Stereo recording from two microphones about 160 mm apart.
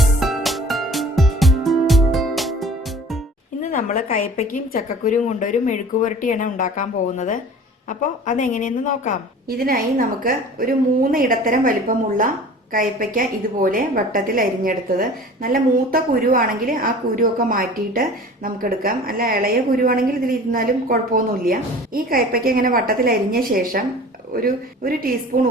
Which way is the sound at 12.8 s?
60° right (ahead or behind).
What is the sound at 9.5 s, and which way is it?
A woman's voice, 70° right (ahead or behind).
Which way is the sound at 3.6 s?
60° left (ahead or behind).